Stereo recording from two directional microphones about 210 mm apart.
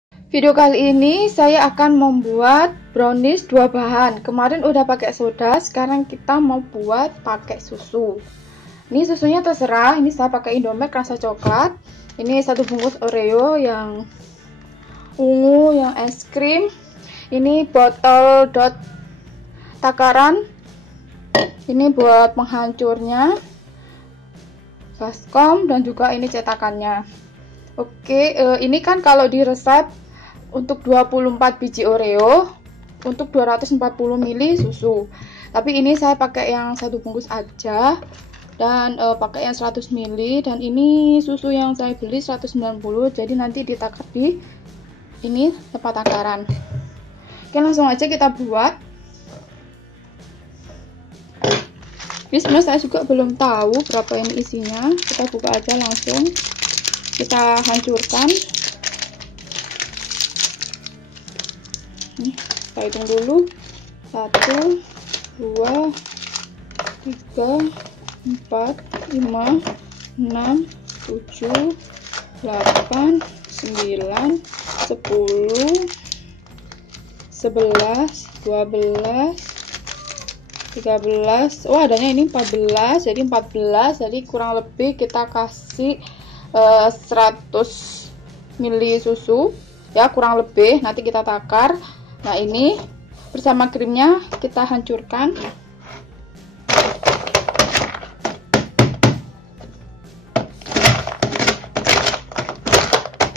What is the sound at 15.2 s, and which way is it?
Speech, 25° left (ahead or behind).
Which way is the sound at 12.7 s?
5° left (ahead or behind).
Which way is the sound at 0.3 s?
Centre (ahead or behind).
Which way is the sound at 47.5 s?
15° left (ahead or behind).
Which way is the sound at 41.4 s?
30° left (ahead or behind).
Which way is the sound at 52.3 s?
25° left (ahead or behind).